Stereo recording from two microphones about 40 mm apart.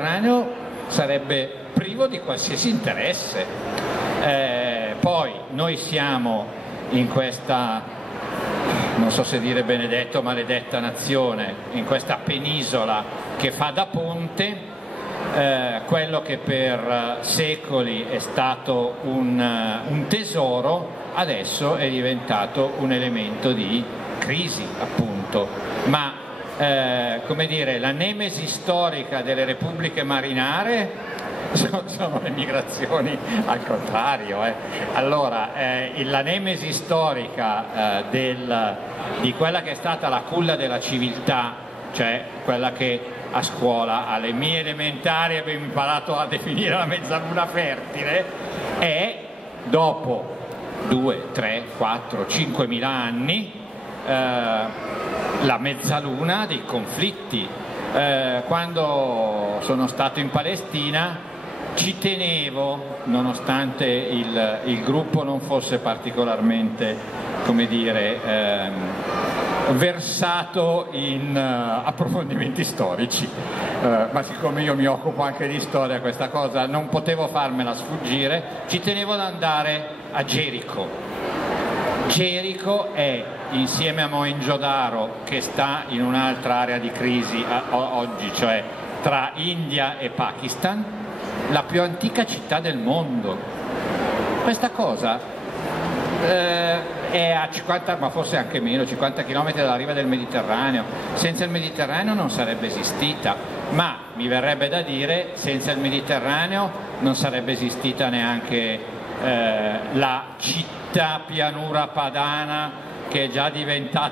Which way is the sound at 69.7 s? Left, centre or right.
Right.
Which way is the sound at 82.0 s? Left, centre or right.
Right.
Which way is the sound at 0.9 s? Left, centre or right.
Right.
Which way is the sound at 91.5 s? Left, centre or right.
Right.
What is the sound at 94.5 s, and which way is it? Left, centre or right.
A man's voice, right.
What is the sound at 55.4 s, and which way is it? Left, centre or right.
A man's voice, right.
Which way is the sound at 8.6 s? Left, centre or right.
Right.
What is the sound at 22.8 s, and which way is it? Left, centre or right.
A man's voice, right.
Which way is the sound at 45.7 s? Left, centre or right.
Right.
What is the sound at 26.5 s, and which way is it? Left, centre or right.
Speech, right.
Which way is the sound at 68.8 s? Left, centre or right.
Centre.